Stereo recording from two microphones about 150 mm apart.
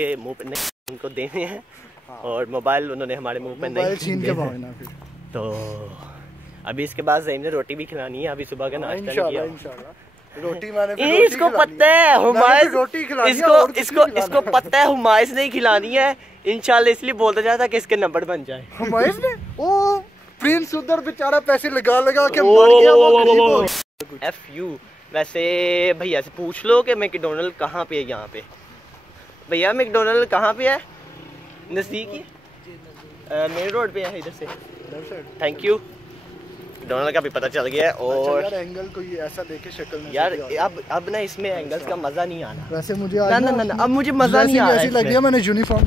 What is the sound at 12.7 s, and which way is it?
Speech, 10° left (ahead or behind).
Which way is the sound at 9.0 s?
15° left (ahead or behind).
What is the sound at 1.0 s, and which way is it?
Speech, 10° right (ahead or behind).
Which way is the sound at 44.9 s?
35° left (ahead or behind).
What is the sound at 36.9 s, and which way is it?
Speech, centre (ahead or behind).